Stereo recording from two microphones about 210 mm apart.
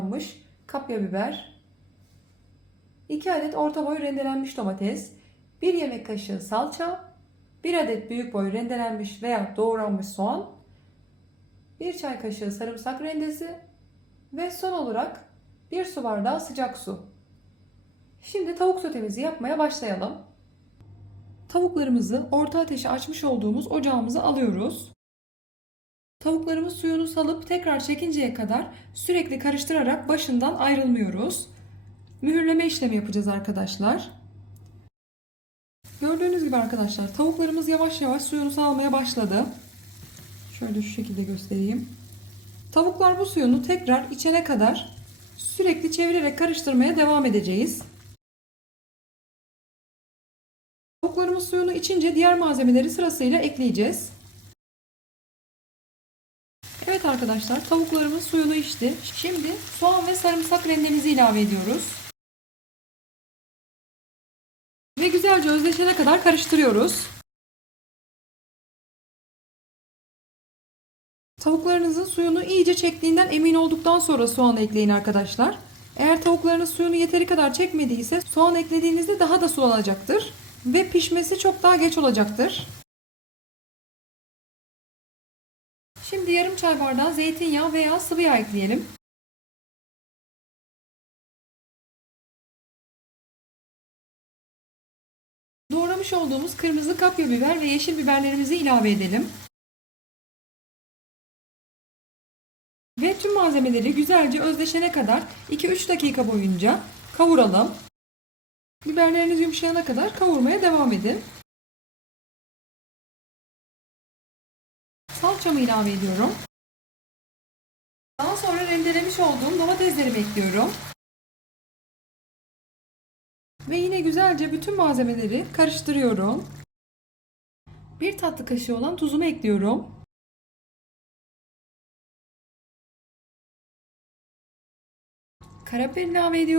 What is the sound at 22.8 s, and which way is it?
Speech, 30° right (ahead or behind).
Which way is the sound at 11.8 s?
15° right (ahead or behind).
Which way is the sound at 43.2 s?
30° right (ahead or behind).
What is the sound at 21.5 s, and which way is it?
A woman's voice, 25° right (ahead or behind).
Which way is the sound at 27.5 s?
40° right (ahead or behind).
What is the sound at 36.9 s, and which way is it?
Speech, 35° right (ahead or behind).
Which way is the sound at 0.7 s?
10° right (ahead or behind).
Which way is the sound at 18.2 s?
10° right (ahead or behind).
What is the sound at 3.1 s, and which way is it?
Speech, 10° right (ahead or behind).